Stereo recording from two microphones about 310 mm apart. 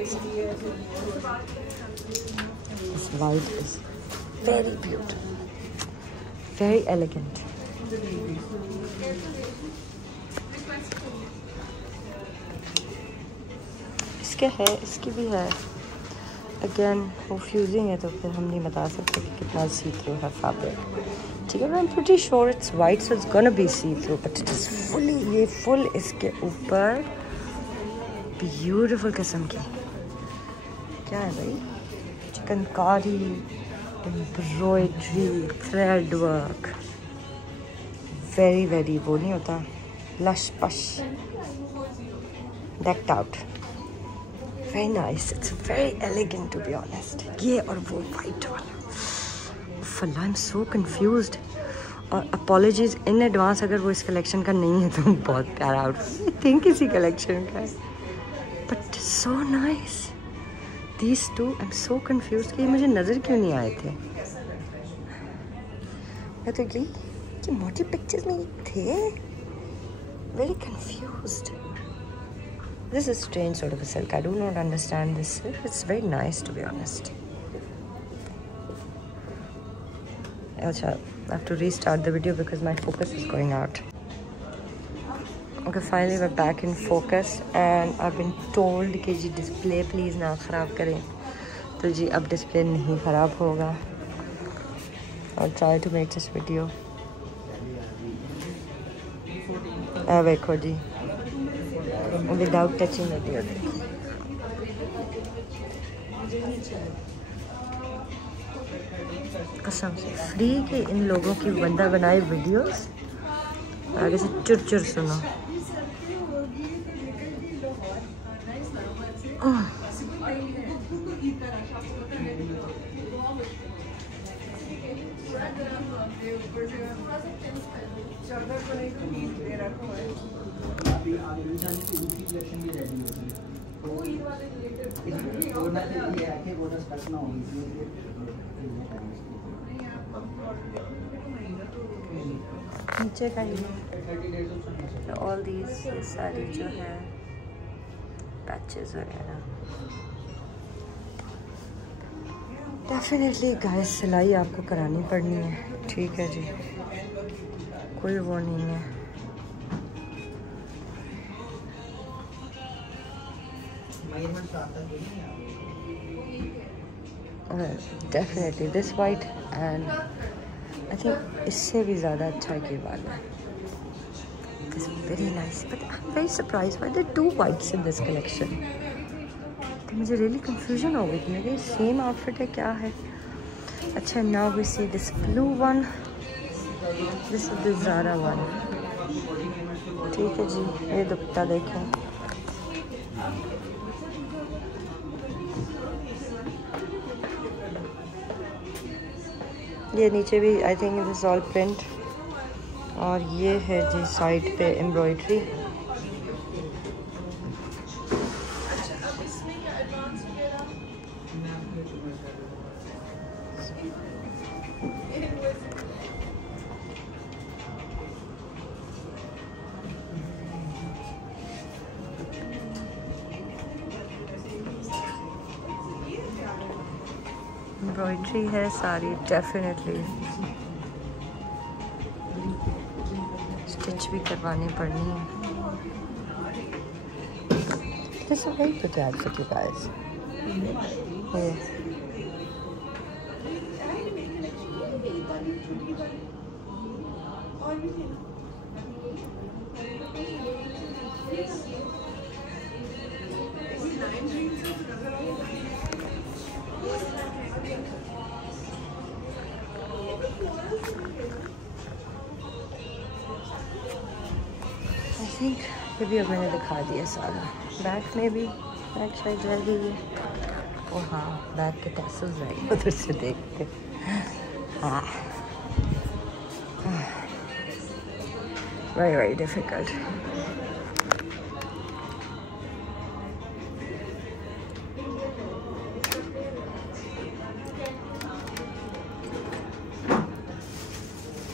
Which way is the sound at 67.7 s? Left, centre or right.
Centre.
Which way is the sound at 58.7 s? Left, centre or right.
Centre.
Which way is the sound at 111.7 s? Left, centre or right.
Centre.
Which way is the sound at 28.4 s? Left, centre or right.
Centre.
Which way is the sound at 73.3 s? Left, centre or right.
Centre.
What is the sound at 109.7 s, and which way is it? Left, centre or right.
Speech, centre.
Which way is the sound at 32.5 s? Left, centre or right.
Centre.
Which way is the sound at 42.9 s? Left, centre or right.
Centre.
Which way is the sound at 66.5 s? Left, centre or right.
Centre.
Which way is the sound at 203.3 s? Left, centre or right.
Centre.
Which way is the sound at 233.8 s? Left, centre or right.
Centre.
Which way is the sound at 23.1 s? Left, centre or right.
Centre.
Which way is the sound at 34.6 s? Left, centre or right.
Centre.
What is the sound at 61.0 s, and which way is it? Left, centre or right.
Speech, centre.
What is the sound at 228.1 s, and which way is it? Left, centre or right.
Speech, centre.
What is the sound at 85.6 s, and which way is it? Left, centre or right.
A woman's voice, centre.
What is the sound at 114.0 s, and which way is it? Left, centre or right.
Speech, centre.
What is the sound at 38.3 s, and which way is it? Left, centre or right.
Speech, centre.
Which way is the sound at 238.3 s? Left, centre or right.
Centre.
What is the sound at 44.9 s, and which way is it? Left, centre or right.
Speech, centre.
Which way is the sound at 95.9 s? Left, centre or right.
Centre.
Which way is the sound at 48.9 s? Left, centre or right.
Centre.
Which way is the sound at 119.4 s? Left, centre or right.
Centre.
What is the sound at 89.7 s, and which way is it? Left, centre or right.
Speech, centre.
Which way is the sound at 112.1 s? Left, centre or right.
Centre.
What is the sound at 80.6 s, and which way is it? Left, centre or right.
A woman's voice, centre.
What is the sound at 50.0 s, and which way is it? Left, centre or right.
Speech, centre.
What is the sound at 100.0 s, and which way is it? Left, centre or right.
Speech, centre.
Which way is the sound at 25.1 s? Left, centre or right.
Centre.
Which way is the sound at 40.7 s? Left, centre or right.
Left.